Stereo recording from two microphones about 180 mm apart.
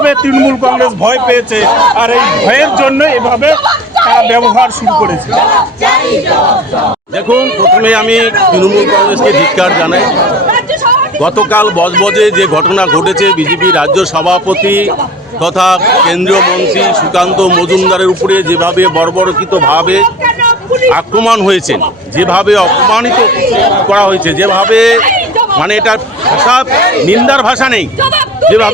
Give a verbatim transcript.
তৃণমূল কংগ্রেস ভয় পেয়েছে আর এই ভয়ের জন্য এভাবে তারা ব্যবহার শুরু করেছে। দেখুন, প্রথমে আমি তৃণমূল কংগ্রেসকে ধিক্কার জানাই। গতকাল বজবজে যে ঘটনা ঘটেছে, বিজেপি রাজ্য সভাপতি তথা কেন্দ্রীয় মন্ত্রী সুকান্ত মজুমদারের উপরে যেভাবে বর্বরকৃতভাবে আক্রমণ হয়েছে, যেভাবে অপমানিত করা হয়েছে, যেভাবে মানে এটা ভাষা নিন্দার ভাষা নেই, যেভাবে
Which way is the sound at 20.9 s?
5° right (ahead or behind).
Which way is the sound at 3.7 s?
25° right (ahead or behind).